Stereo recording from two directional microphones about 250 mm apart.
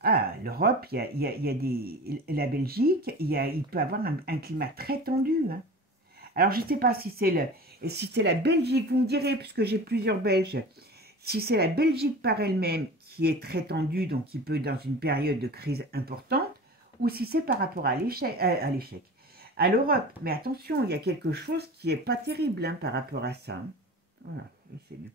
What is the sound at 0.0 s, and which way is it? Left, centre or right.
Speech, right.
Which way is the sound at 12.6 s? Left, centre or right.
Right.